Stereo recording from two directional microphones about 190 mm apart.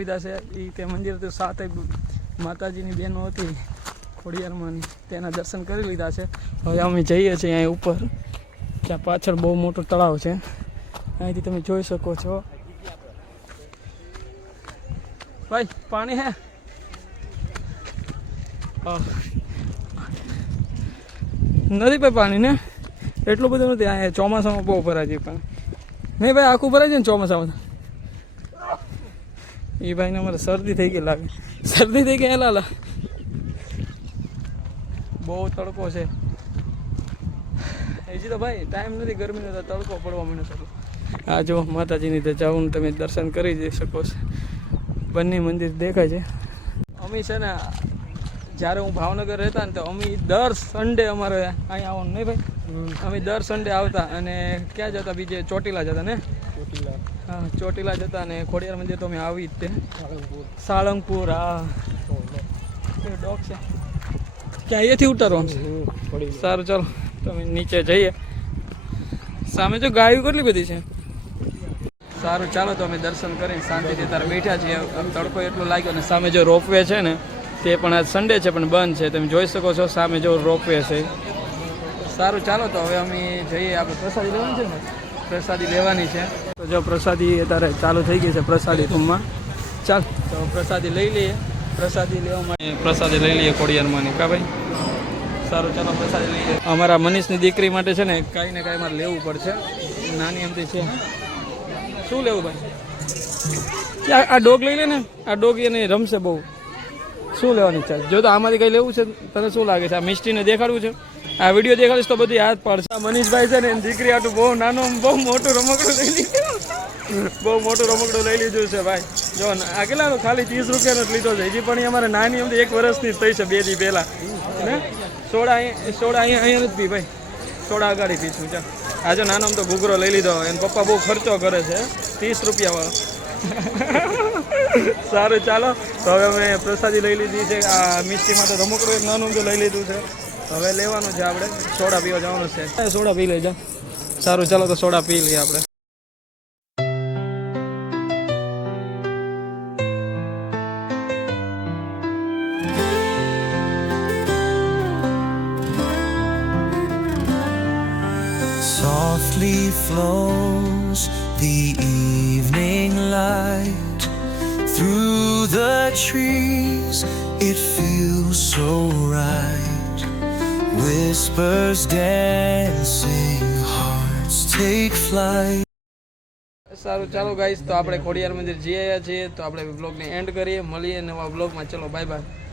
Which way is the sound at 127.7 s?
10° right (ahead or behind).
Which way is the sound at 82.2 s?
15° right (ahead or behind).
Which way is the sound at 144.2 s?
Centre (ahead or behind).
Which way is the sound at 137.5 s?
Centre (ahead or behind).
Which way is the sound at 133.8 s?
Centre (ahead or behind).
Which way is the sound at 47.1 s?
15° right (ahead or behind).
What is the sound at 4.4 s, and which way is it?
Speech, 15° right (ahead or behind).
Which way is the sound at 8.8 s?
30° left (ahead or behind).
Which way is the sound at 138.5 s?
20° right (ahead or behind).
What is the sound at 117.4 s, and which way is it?
Speech, 10° right (ahead or behind).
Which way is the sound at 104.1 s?
10° left (ahead or behind).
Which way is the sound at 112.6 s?
20° left (ahead or behind).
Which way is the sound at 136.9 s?
10° right (ahead or behind).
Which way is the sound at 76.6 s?
5° right (ahead or behind).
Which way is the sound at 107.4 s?
15° left (ahead or behind).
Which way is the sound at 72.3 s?
5° right (ahead or behind).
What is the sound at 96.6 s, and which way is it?
A man's voice, 5° right (ahead or behind).